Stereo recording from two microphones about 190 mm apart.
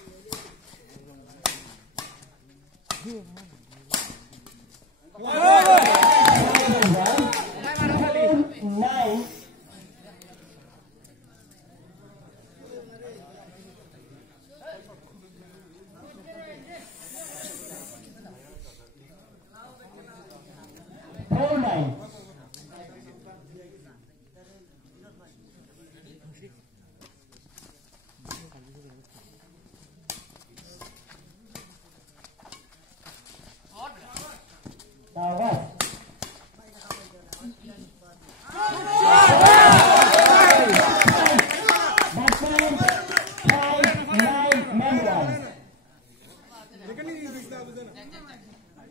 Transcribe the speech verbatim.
Nine. Four nine. Now what?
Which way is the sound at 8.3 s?
40° right (ahead or behind).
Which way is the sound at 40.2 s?
45° right (ahead or behind).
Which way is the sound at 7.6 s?
60° right (ahead or behind).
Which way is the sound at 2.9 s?
Centre (ahead or behind).